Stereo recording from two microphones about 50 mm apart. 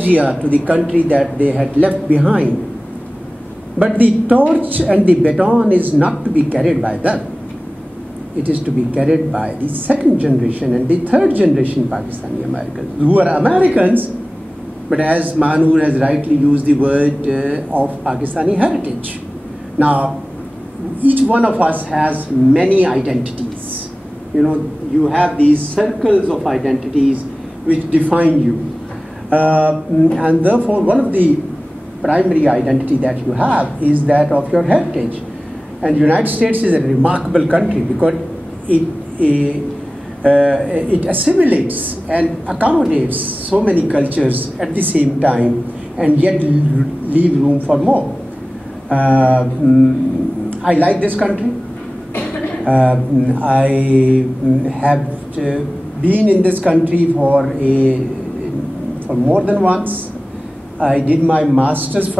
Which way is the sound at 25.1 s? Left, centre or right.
Left.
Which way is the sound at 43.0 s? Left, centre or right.
Right.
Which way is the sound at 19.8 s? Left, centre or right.
Right.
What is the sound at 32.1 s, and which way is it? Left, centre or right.
Speech, right.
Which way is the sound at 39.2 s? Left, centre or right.
Centre.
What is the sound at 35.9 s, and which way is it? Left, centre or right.
Speech, right.